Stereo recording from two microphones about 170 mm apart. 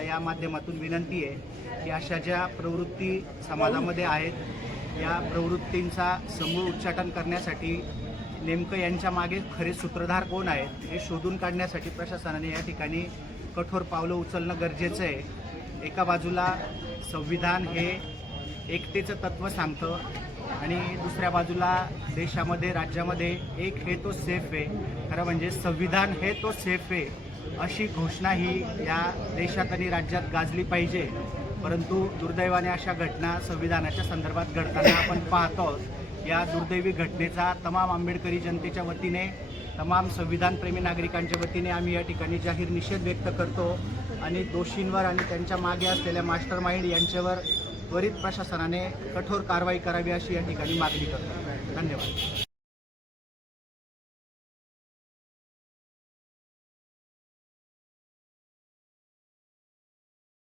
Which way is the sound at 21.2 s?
5° left (ahead or behind).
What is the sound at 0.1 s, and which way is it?
Speech, centre (ahead or behind).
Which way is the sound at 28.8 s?
Centre (ahead or behind).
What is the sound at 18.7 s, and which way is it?
Speech, 5° left (ahead or behind).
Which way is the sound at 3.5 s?
Centre (ahead or behind).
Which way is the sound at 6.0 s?
Centre (ahead or behind).